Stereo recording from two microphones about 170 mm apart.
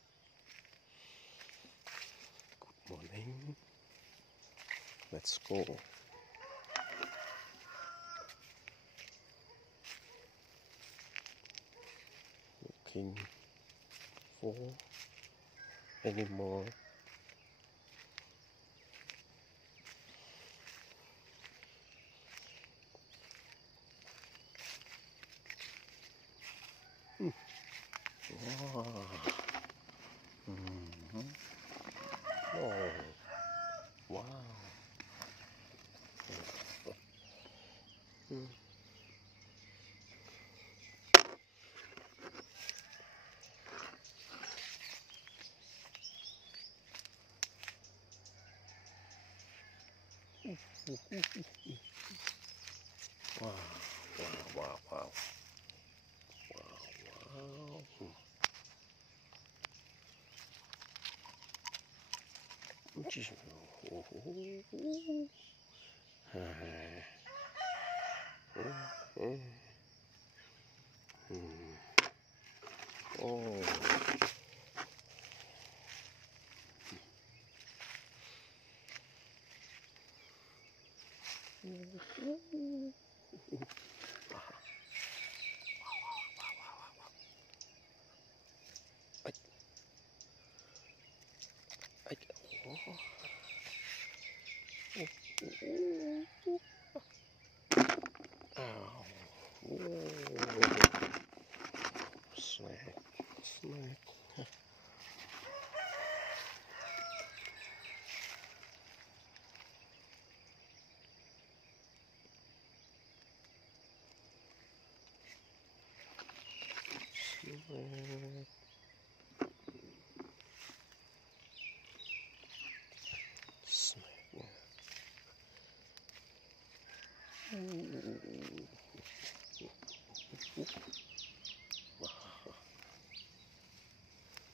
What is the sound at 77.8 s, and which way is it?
Walk, 5° left (ahead or behind).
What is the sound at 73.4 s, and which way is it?
Speech, 30° left (ahead or behind).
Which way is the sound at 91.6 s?
5° left (ahead or behind).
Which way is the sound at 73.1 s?
15° left (ahead or behind).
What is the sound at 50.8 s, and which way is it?
Speech, 10° left (ahead or behind).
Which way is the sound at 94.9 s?
Centre (ahead or behind).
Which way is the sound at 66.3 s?
5° left (ahead or behind).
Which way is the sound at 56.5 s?
Centre (ahead or behind).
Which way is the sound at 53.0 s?
20° left (ahead or behind).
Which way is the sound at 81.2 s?
15° left (ahead or behind).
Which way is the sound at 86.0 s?
5° left (ahead or behind).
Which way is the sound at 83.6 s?
10° left (ahead or behind).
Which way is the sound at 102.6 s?
5° left (ahead or behind).